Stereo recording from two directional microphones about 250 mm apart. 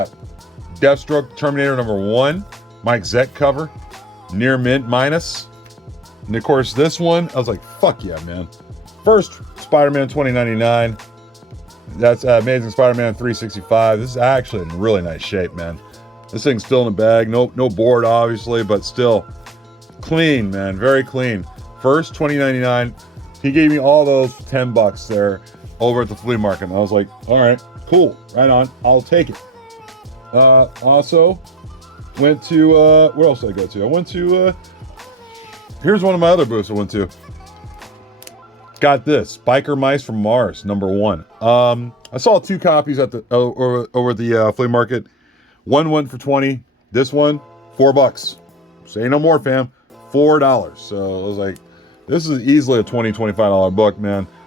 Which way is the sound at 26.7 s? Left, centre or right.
Right.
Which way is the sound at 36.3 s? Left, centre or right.
Centre.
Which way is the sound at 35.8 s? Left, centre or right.
Centre.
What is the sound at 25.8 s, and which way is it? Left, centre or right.
Speech, centre.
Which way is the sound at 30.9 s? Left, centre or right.
Right.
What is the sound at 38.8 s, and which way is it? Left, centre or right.
Speech, centre.